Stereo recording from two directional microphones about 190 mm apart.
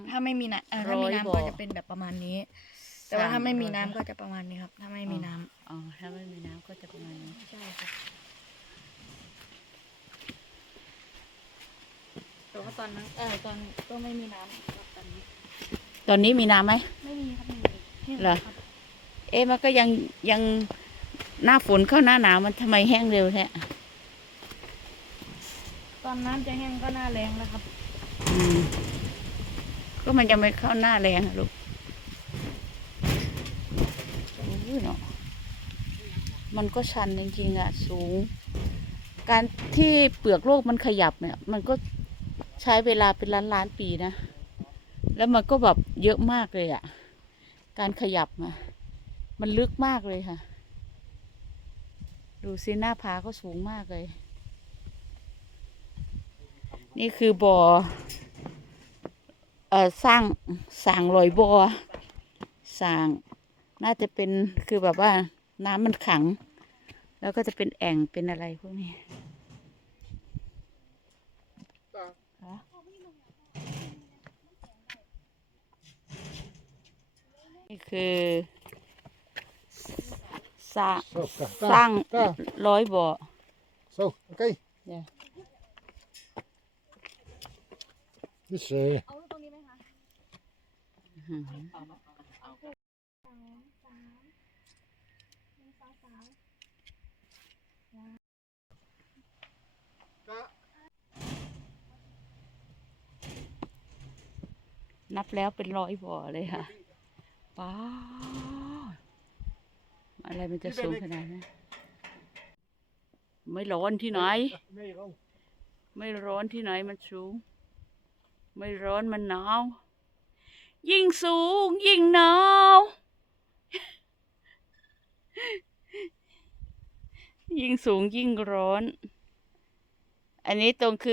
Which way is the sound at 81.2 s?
5° right (ahead or behind).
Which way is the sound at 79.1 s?
15° right (ahead or behind).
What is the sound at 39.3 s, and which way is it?
Speech, 15° left (ahead or behind).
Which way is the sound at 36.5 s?
25° left (ahead or behind).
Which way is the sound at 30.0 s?
45° left (ahead or behind).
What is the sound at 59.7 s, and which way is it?
A woman's voice, centre (ahead or behind).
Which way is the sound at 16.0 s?
30° left (ahead or behind).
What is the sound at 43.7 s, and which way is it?
A woman's voice, 25° left (ahead or behind).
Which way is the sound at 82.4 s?
Centre (ahead or behind).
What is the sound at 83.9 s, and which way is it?
Speech, 20° right (ahead or behind).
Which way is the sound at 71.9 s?
50° left (ahead or behind).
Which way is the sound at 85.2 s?
30° left (ahead or behind).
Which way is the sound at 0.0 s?
40° left (ahead or behind).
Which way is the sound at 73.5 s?
45° right (ahead or behind).